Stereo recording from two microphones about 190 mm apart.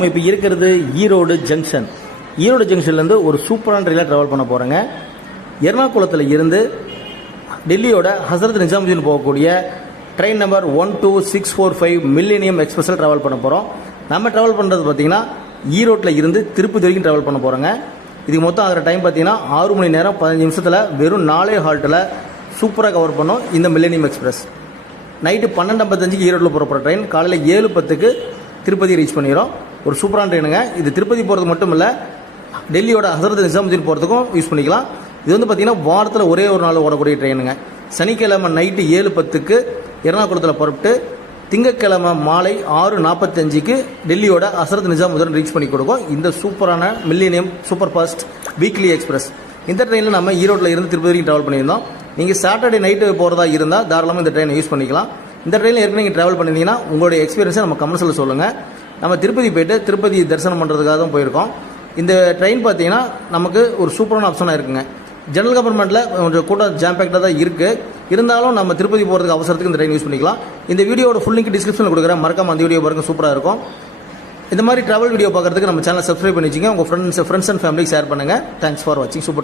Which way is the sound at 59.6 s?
20° left (ahead or behind).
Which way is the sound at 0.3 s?
25° left (ahead or behind).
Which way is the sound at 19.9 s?
20° left (ahead or behind).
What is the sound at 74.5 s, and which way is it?
A man's voice, 15° left (ahead or behind).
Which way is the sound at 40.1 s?
20° left (ahead or behind).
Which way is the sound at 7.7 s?
25° left (ahead or behind).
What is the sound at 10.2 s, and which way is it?
Speech, 25° left (ahead or behind).